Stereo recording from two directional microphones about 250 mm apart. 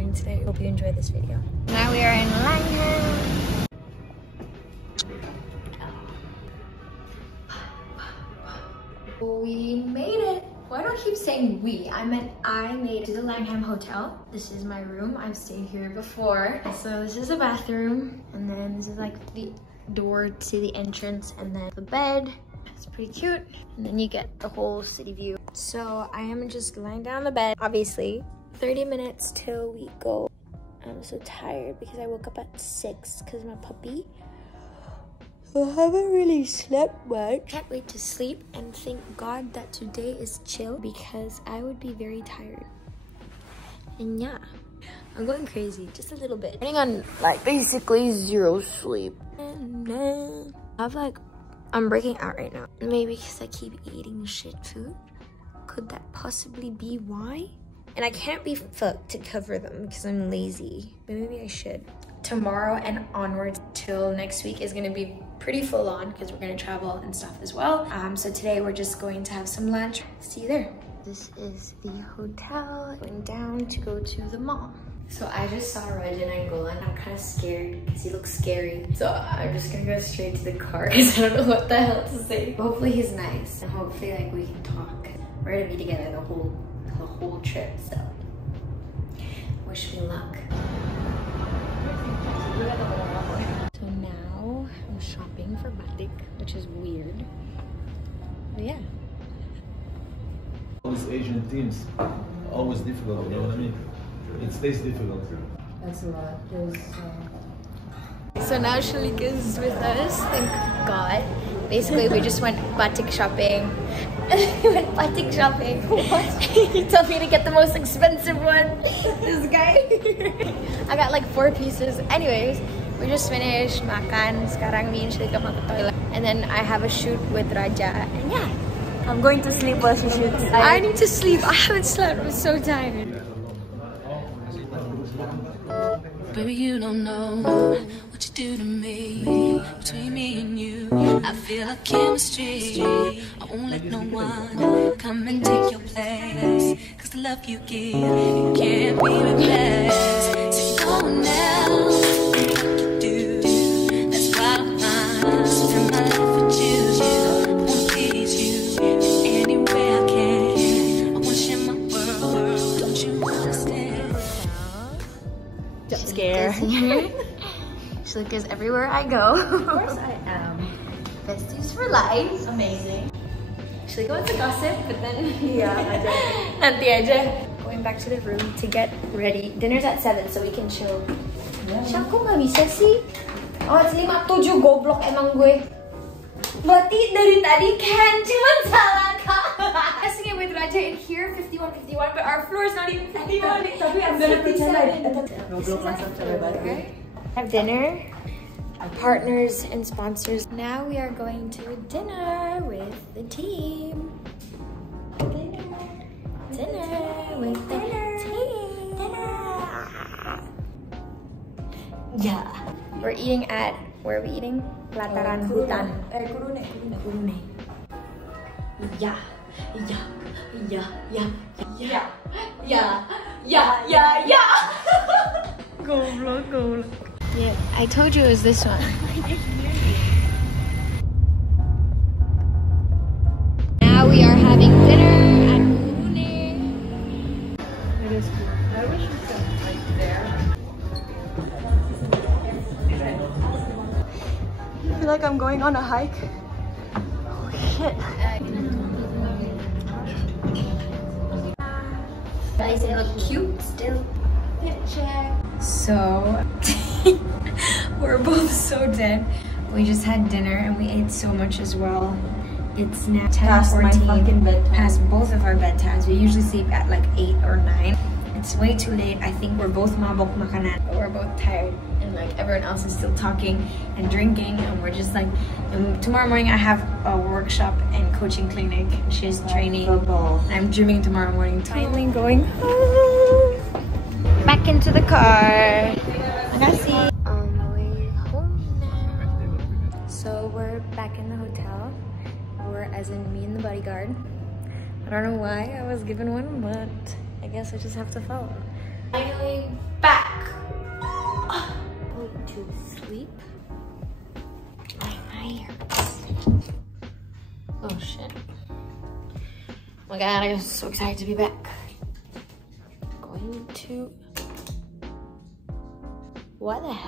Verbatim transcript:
today. Hope you enjoy this video. Now we are in Langham. We made it. Why do I keep saying we? I meant I made it to the Langham Hotel. This is my room. I've stayed here before. So this is a bathroom, and then this is like the door to the entrance, and then the bed. It's pretty cute. And then you get the whole city view. So I am just lying down on the bed. Obviously, thirty minutes till we go. I'm so tired because I woke up at six because my puppy. I haven't really slept much. Can't wait to sleep, and thank God that today is chill because I would be very tired. And yeah, I'm going crazy just a little bit. Running on like basically zero sleep. And then I have like, I'm breaking out right now. Maybe because I keep eating shit food. Could that possibly be why? And I can't be fucked to cover them because I'm lazy. But maybe I should. Tomorrow and onwards till next week is gonna be pretty full on because we're gonna travel and stuff as well. Um, so today we're just going to have some lunch. See you there. This is the hotel. Going down to go to the mall. So I just saw Rajan and Golan. I'm kind of scared because he looks scary. So I'm just gonna go straight to the car because I don't know what the hell to say. Hopefully he's nice and hopefully like we can talk. We're gonna be together the whole the whole trip. So wish me luck. So now I'm shopping for batik, which is weird. But yeah. All these Asian teams, always difficult, you know what I mean? It stays difficult. That's a lot. Uh... So now Shalika's with us, thank God. Basically, we just went batik shopping. We went batik shopping. What? He told me to get the most expensive one. This guy. I got like four pieces. Anyways, we just finished makan. Sekarang me and Shalika mau ke toilet. And then I have a shoot with Raja. And yeah, I'm going to sleep while she shoots. I need to sleep. I haven't slept. I'm so tired. Baby, you don't know what you do to me. Between me and you, I feel like chemistry. I won't let no one come and take your place. Cause the love you give, it can't be replaced. So no one else like you do. That's why I'm fine. Spend my life with you. I wanna please you in any way I can. I wanna share my world. Don't you understand? Jump scare. She goes everywhere I go. Of course I am. Besties for life. Amazing. She wants to gossip, but then yeah, at the edge. Going back to the room to get ready. Dinner's at seven, so we can chill. Yeah. Siya kung nggak bisa sih. Oh, it's lima tujuh goblok emang gue. Berarti dari tadi kan cuma salah kak. Testing it with Raja in here fifty-one fifty-one, but our floor is not even fifty-one. Tapi I'm gonna pretend like have dinner. Our partners and sponsors. Now we are going to dinner with the team. Dinner, dinner with the team. Dinner. Yeah. We're eating at, where are we eating? Pelataran Hutan. Eh, Kurune, Kurune, Kurune. Yeah, yeah, yeah, yeah, yeah, yeah, yeah, yeah, yeah. Goblok, goblok. Yeah, I told you it was this one. Now we are having dinner at Kurune. It is cool. I wish we sat right there. I feel like I'm going on a hike. Oh shit. Guys, they look cute still. Picture. So we're both so dead. We just had dinner and we ate so much as well. It's now ten fourteen, past both of our bedtimes. We usually sleep at like eight or nine. It's way too late. I think we're both mabok makanan. We're both tired and like everyone else is still talking and drinking and we're just like, and tomorrow morning I have a workshop and coaching clinic. She's training. I'm dreaming tomorrow morning. Finally going home. Back into the car. Makasih. On the way home now. So we're back in the hotel. We're as in me and the bodyguard. I don't know why I was given one, but I guess I just have to follow. Finally back. Going to sleep. My ears. Oh shit. Oh my god, I'm so excited to be back. Going to. What the hell?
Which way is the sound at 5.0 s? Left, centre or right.
Centre.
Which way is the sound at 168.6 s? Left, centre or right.
Centre.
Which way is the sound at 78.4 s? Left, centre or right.
Centre.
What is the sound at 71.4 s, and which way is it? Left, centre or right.
Female singing, centre.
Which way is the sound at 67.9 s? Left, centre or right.
Centre.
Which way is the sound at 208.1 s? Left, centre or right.
Centre.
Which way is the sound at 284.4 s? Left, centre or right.
Centre.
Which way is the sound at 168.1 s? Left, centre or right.
Centre.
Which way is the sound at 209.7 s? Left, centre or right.
Centre.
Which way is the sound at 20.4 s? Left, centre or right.
Left.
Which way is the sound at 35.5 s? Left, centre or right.
Centre.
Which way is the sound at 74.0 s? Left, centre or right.
Left.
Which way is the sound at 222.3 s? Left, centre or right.
Right.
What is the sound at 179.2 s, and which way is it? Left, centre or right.
A woman's voice, centre.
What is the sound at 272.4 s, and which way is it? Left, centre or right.
A woman's voice, centre.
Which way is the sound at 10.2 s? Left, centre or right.
Centre.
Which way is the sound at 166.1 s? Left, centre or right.
Centre.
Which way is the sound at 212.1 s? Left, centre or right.
Centre.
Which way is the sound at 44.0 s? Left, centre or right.
Centre.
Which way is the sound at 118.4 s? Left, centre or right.
Centre.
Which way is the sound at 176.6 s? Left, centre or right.
Centre.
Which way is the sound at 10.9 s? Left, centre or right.
Left.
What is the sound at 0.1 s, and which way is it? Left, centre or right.
A woman's voice, centre.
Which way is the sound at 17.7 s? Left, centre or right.
Centre.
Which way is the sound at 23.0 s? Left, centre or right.
Left.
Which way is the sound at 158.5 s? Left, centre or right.
Centre.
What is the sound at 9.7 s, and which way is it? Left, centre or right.
Child singing, left.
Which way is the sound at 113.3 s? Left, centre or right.
Centre.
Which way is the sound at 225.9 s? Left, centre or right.
Centre.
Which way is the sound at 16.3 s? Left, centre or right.
Left.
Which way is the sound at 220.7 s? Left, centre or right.
Right.